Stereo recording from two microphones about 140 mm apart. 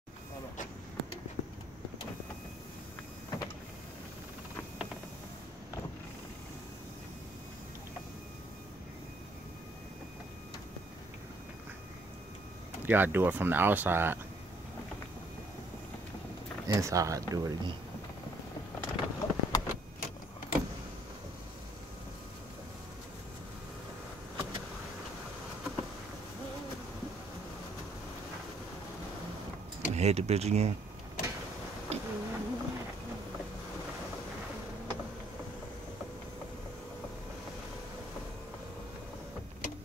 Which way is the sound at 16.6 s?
25° right (ahead or behind).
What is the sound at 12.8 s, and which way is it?
Speech, 15° right (ahead or behind).